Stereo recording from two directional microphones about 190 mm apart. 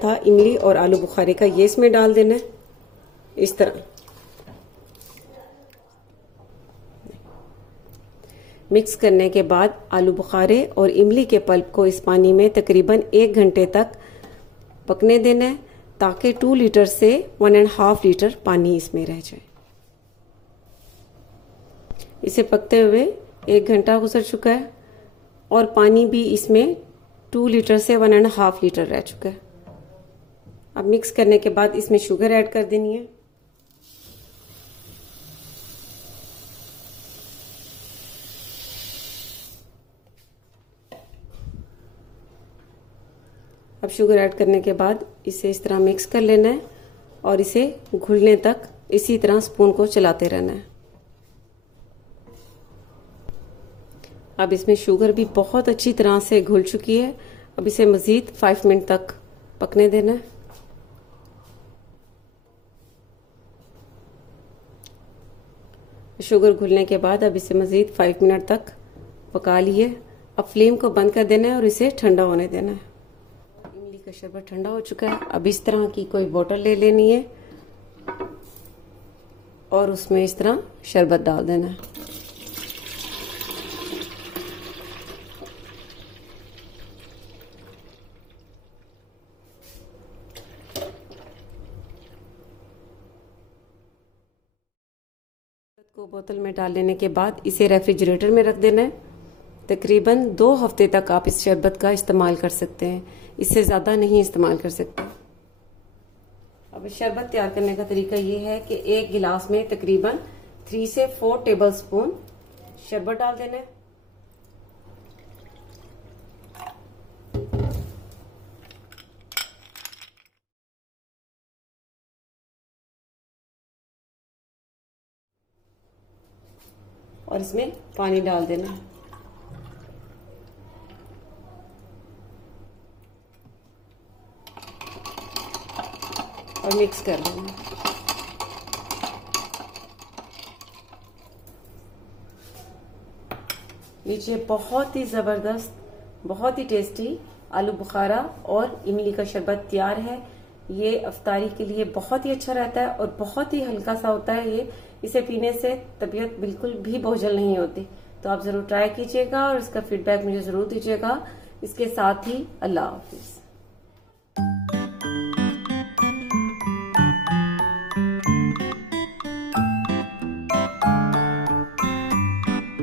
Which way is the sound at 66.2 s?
50° left (ahead or behind).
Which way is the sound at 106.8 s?
45° left (ahead or behind).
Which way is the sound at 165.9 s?
Centre (ahead or behind).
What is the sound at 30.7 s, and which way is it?
A woman's voice, 50° left (ahead or behind).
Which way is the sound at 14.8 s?
50° left (ahead or behind).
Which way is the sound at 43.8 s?
50° left (ahead or behind).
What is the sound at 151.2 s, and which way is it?
A woman's voice, 10° left (ahead or behind).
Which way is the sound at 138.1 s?
Centre (ahead or behind).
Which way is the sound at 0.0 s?
35° left (ahead or behind).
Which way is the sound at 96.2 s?
50° left (ahead or behind).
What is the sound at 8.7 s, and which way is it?
A woman's voice, 50° left (ahead or behind).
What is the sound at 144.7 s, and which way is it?
A woman's voice, centre (ahead or behind).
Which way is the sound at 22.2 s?
50° left (ahead or behind).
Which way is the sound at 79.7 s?
50° left (ahead or behind).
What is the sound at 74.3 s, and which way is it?
A woman's voice, 50° left (ahead or behind).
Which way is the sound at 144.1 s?
20° left (ahead or behind).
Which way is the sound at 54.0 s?
50° left (ahead or behind).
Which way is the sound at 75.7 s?
25° left (ahead or behind).